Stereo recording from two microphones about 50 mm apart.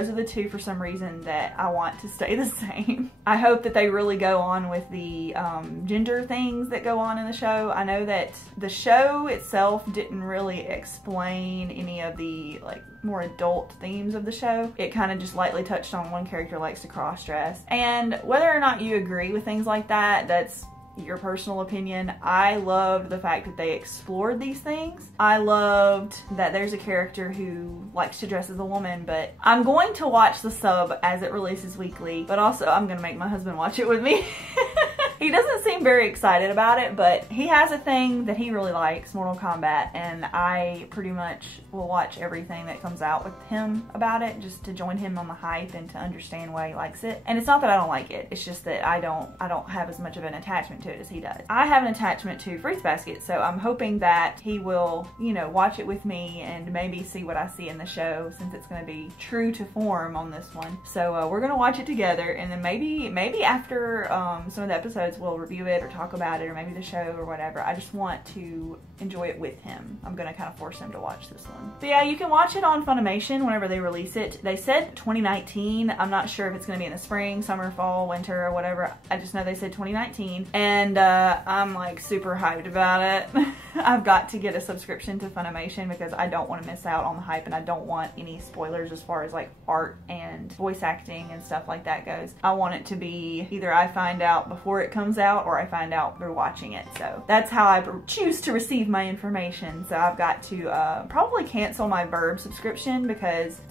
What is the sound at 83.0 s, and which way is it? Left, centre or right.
A woman's voice, right.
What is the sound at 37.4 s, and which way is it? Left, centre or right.
A woman's voice, right.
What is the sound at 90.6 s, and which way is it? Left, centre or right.
Speech, right.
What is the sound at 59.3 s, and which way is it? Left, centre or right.
A woman's voice, right.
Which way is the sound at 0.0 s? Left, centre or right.
Right.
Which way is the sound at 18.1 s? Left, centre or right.
Centre.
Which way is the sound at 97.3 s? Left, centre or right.
Right.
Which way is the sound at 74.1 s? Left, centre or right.
Right.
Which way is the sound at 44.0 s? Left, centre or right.
Right.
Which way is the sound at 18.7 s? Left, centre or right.
Right.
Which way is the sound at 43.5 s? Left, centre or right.
Centre.